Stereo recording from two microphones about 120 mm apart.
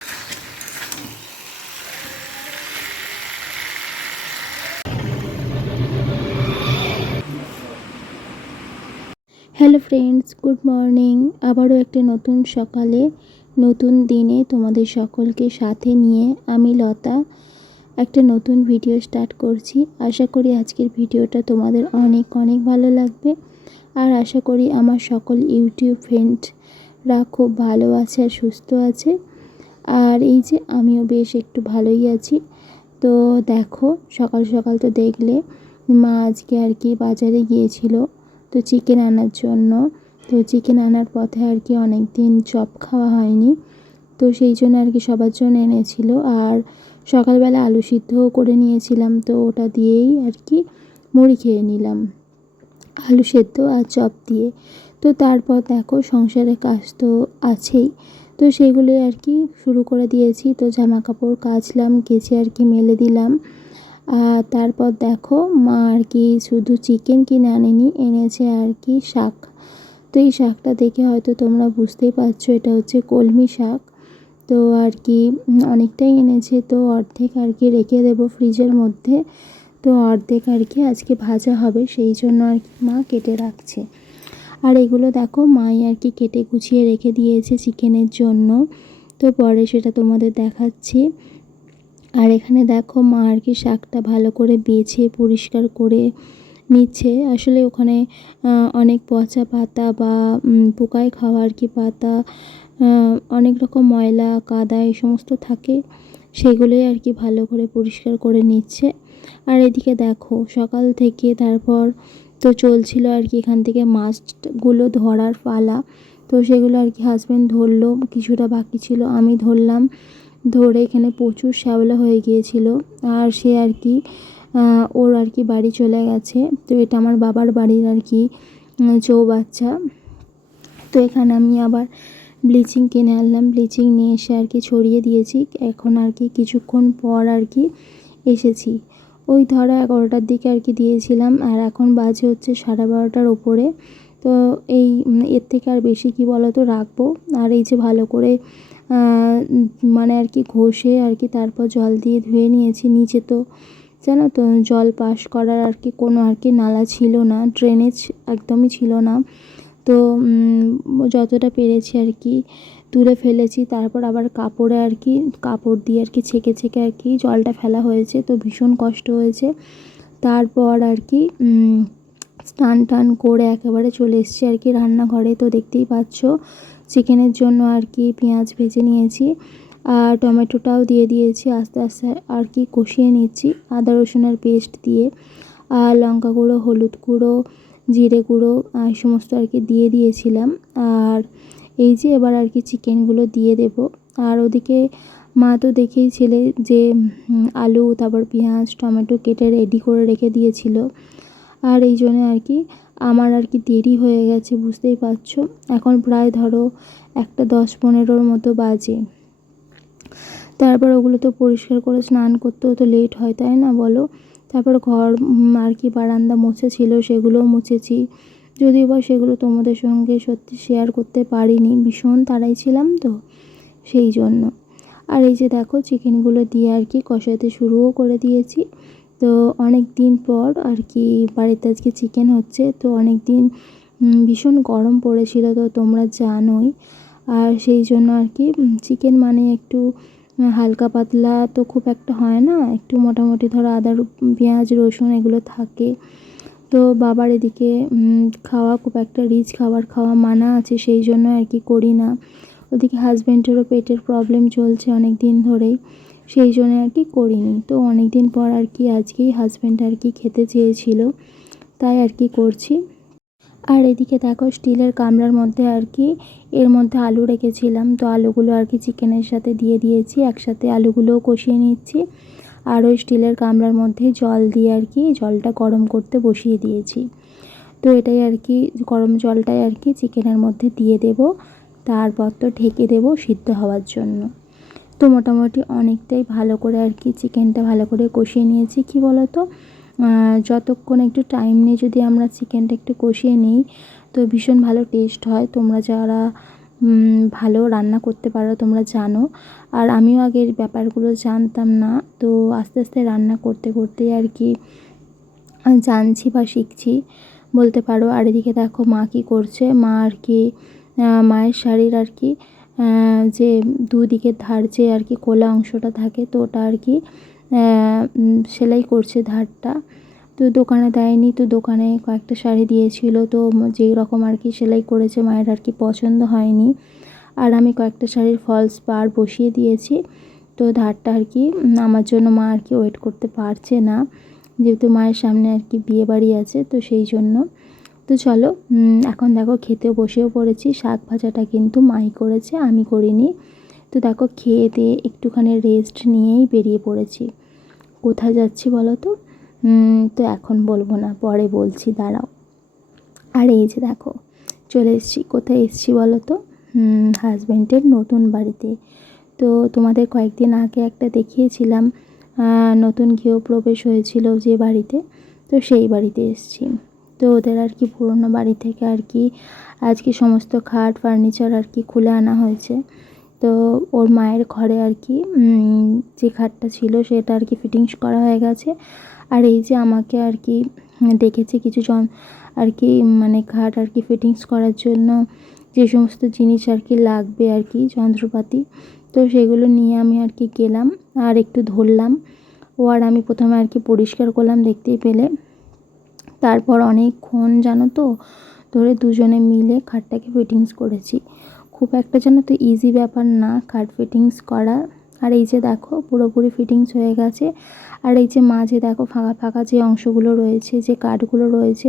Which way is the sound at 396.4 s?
10° left (ahead or behind).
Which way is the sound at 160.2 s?
10° left (ahead or behind).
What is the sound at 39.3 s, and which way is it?
A woman's voice, 25° left (ahead or behind).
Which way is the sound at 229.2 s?
20° left (ahead or behind).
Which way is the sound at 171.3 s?
5° left (ahead or behind).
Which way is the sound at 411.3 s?
5° left (ahead or behind).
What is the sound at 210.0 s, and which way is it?
Speech, 20° left (ahead or behind).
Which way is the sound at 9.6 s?
45° left (ahead or behind).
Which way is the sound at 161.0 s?
35° left (ahead or behind).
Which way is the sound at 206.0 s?
20° left (ahead or behind).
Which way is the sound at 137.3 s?
25° left (ahead or behind).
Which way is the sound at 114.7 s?
20° left (ahead or behind).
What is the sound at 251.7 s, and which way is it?
A woman's voice, 15° left (ahead or behind).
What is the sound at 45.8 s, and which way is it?
Speech, 25° left (ahead or behind).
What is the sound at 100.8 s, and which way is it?
Speech, 50° left (ahead or behind).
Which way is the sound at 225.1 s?
20° left (ahead or behind).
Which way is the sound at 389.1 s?
10° left (ahead or behind).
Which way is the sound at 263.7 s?
30° left (ahead or behind).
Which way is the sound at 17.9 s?
35° left (ahead or behind).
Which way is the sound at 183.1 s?
20° left (ahead or behind).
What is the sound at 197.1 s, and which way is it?
Speech, 5° left (ahead or behind).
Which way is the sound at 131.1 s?
20° left (ahead or behind).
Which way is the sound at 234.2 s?
15° left (ahead or behind).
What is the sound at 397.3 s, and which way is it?
Speech, 10° right (ahead or behind).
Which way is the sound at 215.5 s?
20° left (ahead or behind).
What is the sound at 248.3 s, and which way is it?
Speech, 20° left (ahead or behind).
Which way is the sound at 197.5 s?
25° left (ahead or behind).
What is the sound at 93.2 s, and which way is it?
Speech, 45° left (ahead or behind).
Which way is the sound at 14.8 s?
35° left (ahead or behind).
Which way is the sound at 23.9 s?
40° left (ahead or behind).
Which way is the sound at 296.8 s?
Centre (ahead or behind).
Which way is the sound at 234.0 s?
5° left (ahead or behind).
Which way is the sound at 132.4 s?
15° left (ahead or behind).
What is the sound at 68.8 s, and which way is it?
A woman's voice, 25° left (ahead or behind).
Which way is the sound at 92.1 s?
45° left (ahead or behind).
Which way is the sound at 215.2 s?
Centre (ahead or behind).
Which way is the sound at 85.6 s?
35° left (ahead or behind).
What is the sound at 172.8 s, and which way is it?
Speech, 20° left (ahead or behind).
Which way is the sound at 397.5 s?
Centre (ahead or behind).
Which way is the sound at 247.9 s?
Centre (ahead or behind).